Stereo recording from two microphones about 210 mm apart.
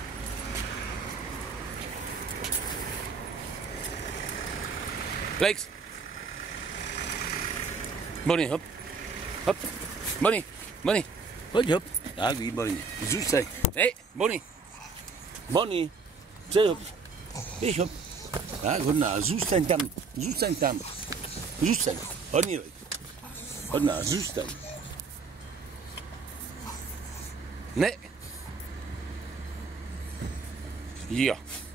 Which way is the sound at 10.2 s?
5° left (ahead or behind).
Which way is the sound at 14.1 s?
5° right (ahead or behind).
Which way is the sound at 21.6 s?
35° right (ahead or behind).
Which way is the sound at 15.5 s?
25° right (ahead or behind).